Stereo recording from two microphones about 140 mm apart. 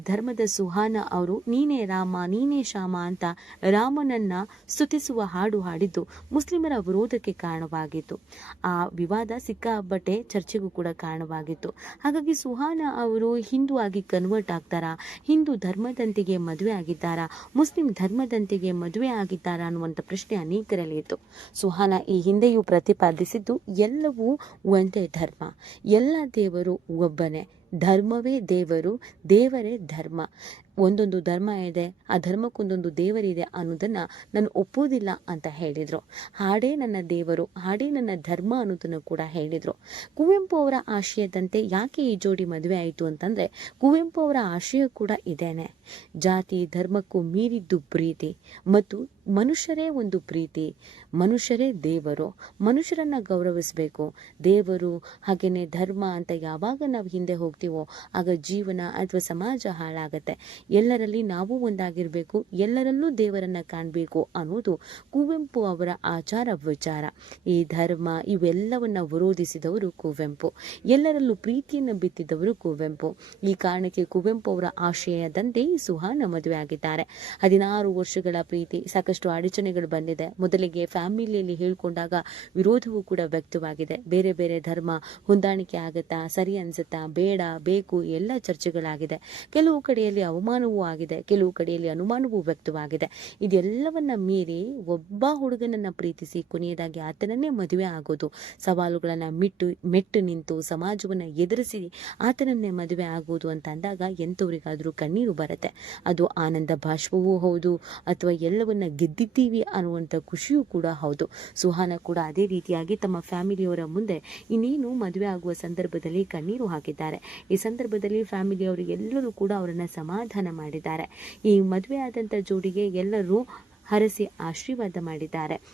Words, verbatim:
ಧರ್ಮದ ಸುಹಾನ ಅವರು ನೀನೇ ರಾಮ ನೀನೇ ಶ್ಯಾಮ ಅಂತ ರಾಮನನ್ನ ಸ್ತುತಿಸುವ ಹಾಡು ಹಾಡಿದ್ದು ಮುಸ್ಲಿಮರ ವಿರೋಧಕ್ಕೆ ಕಾರಣವಾಗಿತ್ತು. ಆ ವಿವಾದ ಸಿಕ್ಕಾಪಟ್ಟೆ ಚರ್ಚೆಗೂ ಕೂಡ ಕಾರಣವಾಗಿತ್ತು. ಹಾಗಾಗಿ ಸುಹಾನ ಅವರು ಹಿಂದೂ ಆಗಿ ಕನ್ವರ್ಟ್ ಆಗ್ತಾರಾ, ಹಿಂದೂ ಧರ್ಮದಂತೆಗೆ ಮದುವೆ ಆಗಿದ್ದಾರಾ, ಮುಸ್ಲಿಂ ಧರ್ಮದಂತೆಗೆ ಮದುವೆ ಆಗಿದ್ದಾರಾ ಅನ್ನುವಂಥ ಪ್ರಶ್ನೆ ಅನೇಕರಲ್ಲಿ ಇತ್ತು. ಸುಹಾನ ಈ ಹಿಂದೆಯೂ ಪ್ರತಿಪಾದಿಸಿದ್ದು ಎಲ್ಲವೂ ಒಂದೇ ಧರ್ಮ, ಎಲ್ಲ ದೇವರು ಒಬ್ಬನೇ, ಧರ್ಮವೇ ದೇವರು, ದೇವರೇ ಧರ್ಮ, ಒಂದೊಂದು ಧರ್ಮ ಇದೆ, ಆ ಧರ್ಮಕ್ಕೊಂದೊಂದು ದೇವರಿದೆ ಅನ್ನೋದನ್ನು ನಾನು ಒಪ್ಪೋದಿಲ್ಲ ಅಂತ ಹೇಳಿದರು. ಹಾಡೇ ನನ್ನ ದೇವರು, ಹಾಡೇ ನನ್ನ ಧರ್ಮ ಅನ್ನೋದನ್ನು ಕೂಡ ಹೇಳಿದರು. ಕುವೆಂಪು ಅವರ ಆಶಯದಂತೆ ಯಾಕೆ ಈ ಜೋಡಿ ಮದುವೆ ಆಯಿತು ಅಂತಂದರೆ, ಕುವೆಂಪು ಅವರ ಆಶಯ ಕೂಡ ಇದೇನೆ, ಜಾತಿ ಧರ್ಮಕ್ಕೂ ಮೀರಿದ್ದು ಪ್ರೀತಿ ಮತ್ತು ಮನುಷ್ಯರೇ ಒಂದು ಪ್ರೀತಿ, ಮನುಷ್ಯರೇ ದೇವರು, ಮನುಷ್ಯರನ್ನ ಗೌರವಿಸಬೇಕು. ದೇವರು ಹಾಗೆಯೇ ಧರ್ಮ ಅಂತ ಯಾವಾಗ ನಾವು ಹಿಂದೆ ಹೋಗ್ತೀವೋ ಆಗ ಜೀವನ ಅಥವಾ ಸಮಾಜ ಹಾಳಾಗತ್ತೆ. ಎಲ್ಲರಲ್ಲಿ ನಾವು ಒಂದಾಗಿರಬೇಕು, ಎಲ್ಲರಲ್ಲೂ ದೇವರನ್ನ ಕಾಣಬೇಕು ಅನ್ನೋದು ಕುವೆಂಪು ಅವರ ಆಚಾರ ವಿಚಾರ. ಈ ಧರ್ಮ ಇವೆಲ್ಲವನ್ನ ವಿರೋಧಿಸಿದವರು ಕುವೆಂಪು, ಎಲ್ಲರಲ್ಲೂ ಪ್ರೀತಿಯನ್ನು ಬಿತ್ತಿದವರು ಕುವೆಂಪು. ಈ ಕಾರಣಕ್ಕೆ ಕುವೆಂಪು ಅವರ ಆಶಯದಂತೆ ಸುಹಾನ ಮದುವೆ ಆಗಿದ್ದಾರೆ. ಹದಿನಾರು ವರ್ಷಗಳ ಪ್ರೀತಿ, ಸಾಕಷ್ಟು ಅಡಚಣೆಗಳು ಬಂದಿದೆ. ಮೊದಲಿಗೆ ಫ್ಯಾಮಿಲಿಯಲ್ಲಿ ಹೇಳ್ಕೊಂಡಾಗ ವಿರೋಧವೂ ಕೂಡ ವ್ಯಕ್ತವಾಗಿದೆ. ಬೇರೆ ಬೇರೆ ಧರ್ಮ ಹೊಂದಾಣಿಕೆ ಆಗತ್ತಾ, ಸರಿ ಅನ್ಸುತ್ತಾ, ಬೇಡ ಬೇಕು ಎಲ್ಲ ಚರ್ಚೆಗಳಾಗಿದೆ. ಕೆಲವು ಕಡೆಯಲ್ಲಿ ಅವಮಾನವೂ ಆಗಿದೆ, ಕೆಲವು ಕಡೆಯಲ್ಲಿ ಅನುಮಾನವೂ ವ್ಯಕ್ತವಾಗಿದೆ. ಇದೆಲ್ಲವನ್ನ ಮೀರಿ ಒಬ್ಬ ಹುಡುಗನನ್ನ ಪ್ರೀತಿಸಿ ಕೊನೆಯದಾಗಿ ಆತನನ್ನೇ ಮದುವೆ ಆಗೋದು, ಸವಾಲುಗಳನ್ನ ಮಿಟ್ಟು ಮೆಟ್ಟು ನಿಂತು ಸಮಾಜವನ್ನ ಎದುರಿಸಿ ಆತನನ್ನೇ ಮದುವೆ ಆಗೋದು ಅಂತ ಅಂದಾಗ ಎಂಥವ್ರಿಗಾದ್ರೂ ಕಣ್ಣೀರು ಬರುತ್ತೆ. ಅದು ಆನಂದ ಭಾಷ್ಪವೂ ಹೌದು, ಅಥವಾ ಎಲ್ಲವನ್ನ ಗೆದ್ದಿದ್ದೀವಿ ಅನ್ನುವಂಥ ಖುಷಿಯೂ ಕೂಡ ಹೌದು. ಸುಹಾನ ಕೂಡ ಅದೇ ರೀತಿಯಾಗಿ ತಮ್ಮ ಫ್ಯಾಮಿಲಿಯವರ ಮುಂದೆ ಇನ್ನೇನು ಮದುವೆ ಆಗುವ ಸಂದರ್ಭದಲ್ಲಿ ಕಣ್ಣೀರು ಹಾಕಿದ್ದಾರೆ. ಈ ಸಂದರ್ಭದಲ್ಲಿ ಫ್ಯಾಮಿಲಿಯವರು ಎಲ್ಲರೂ ಕೂಡ ಅವರನ್ನ ಸಮಾಧಾನ ಮಾಡಿದ್ದಾರೆ. ಈ ಮದುವೆ ಆದಂಥ ಜೋಡಿಗೆ ಎಲ್ಲರೂ ಹರಸಿ ಆಶೀರ್ವಾದ ಮಾಡಿದ್ದಾರೆ.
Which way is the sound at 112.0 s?
20° right (ahead or behind).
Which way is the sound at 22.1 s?
35° right (ahead or behind).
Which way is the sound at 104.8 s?
45° right (ahead or behind).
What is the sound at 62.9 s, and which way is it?
Speech, 40° right (ahead or behind).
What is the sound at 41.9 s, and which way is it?
Speech, 45° right (ahead or behind).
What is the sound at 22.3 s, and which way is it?
A woman's voice, 20° right (ahead or behind).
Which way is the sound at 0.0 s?
5° right (ahead or behind).